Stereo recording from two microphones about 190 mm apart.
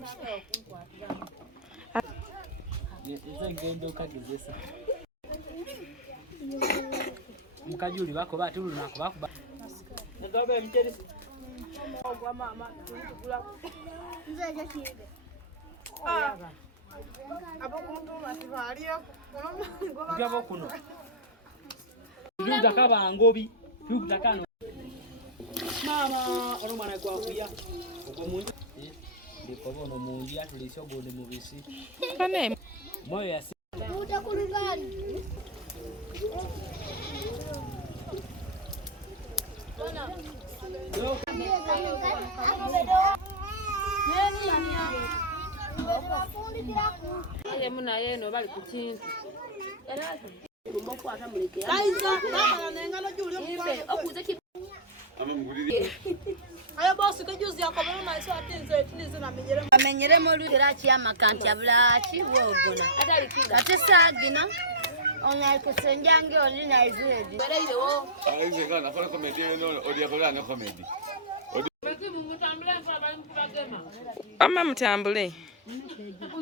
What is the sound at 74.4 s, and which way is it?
A woman's voice, centre (ahead or behind).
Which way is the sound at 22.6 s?
60° left (ahead or behind).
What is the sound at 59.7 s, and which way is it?
Speech, 70° right (ahead or behind).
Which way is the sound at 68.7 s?
45° right (ahead or behind).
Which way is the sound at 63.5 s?
75° right (ahead or behind).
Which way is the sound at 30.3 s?
40° left (ahead or behind).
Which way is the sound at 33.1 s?
30° left (ahead or behind).